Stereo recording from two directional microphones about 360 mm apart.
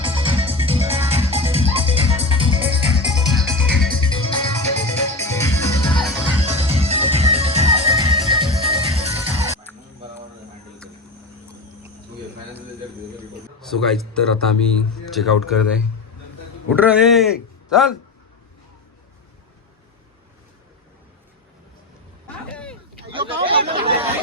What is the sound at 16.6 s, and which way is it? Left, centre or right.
A man's voice, centre.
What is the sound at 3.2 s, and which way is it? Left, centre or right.
Music, centre.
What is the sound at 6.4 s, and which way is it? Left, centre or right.
Music, centre.